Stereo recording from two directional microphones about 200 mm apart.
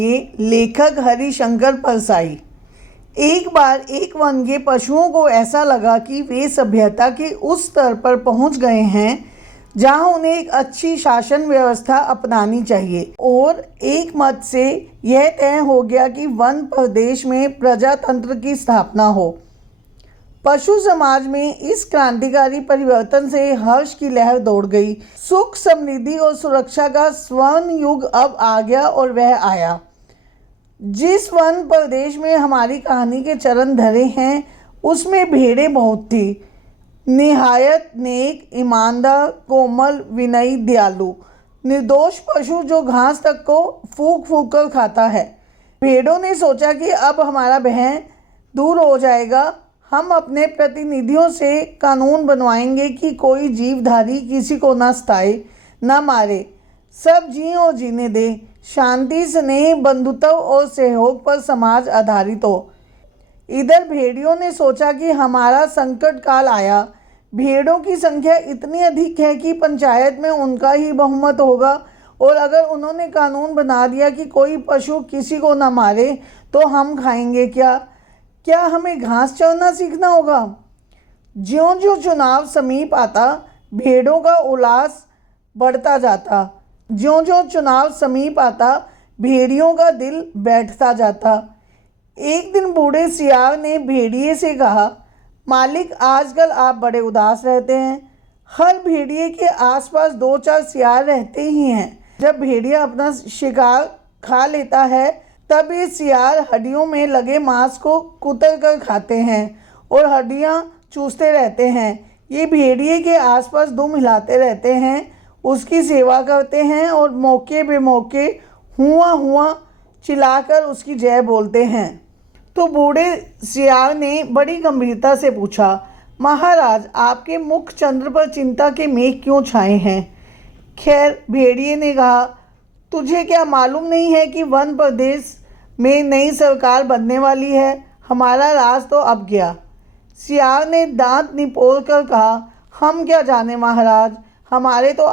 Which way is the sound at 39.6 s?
15° right (ahead or behind).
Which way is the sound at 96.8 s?
15° right (ahead or behind).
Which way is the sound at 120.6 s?
25° right (ahead or behind).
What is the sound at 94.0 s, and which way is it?
A woman's voice, 25° right (ahead or behind).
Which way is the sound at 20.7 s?
25° right (ahead or behind).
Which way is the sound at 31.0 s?
25° right (ahead or behind).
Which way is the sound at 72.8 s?
20° right (ahead or behind).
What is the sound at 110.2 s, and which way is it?
A woman's voice, 15° right (ahead or behind).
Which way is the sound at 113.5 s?
25° right (ahead or behind).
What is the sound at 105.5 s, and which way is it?
A woman's voice, 15° right (ahead or behind).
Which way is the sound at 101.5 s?
15° right (ahead or behind).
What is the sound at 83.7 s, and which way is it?
A woman's voice, 15° right (ahead or behind).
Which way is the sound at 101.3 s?
50° right (ahead or behind).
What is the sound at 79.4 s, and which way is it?
Speech, 20° right (ahead or behind).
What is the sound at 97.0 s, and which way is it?
A woman's voice, 30° right (ahead or behind).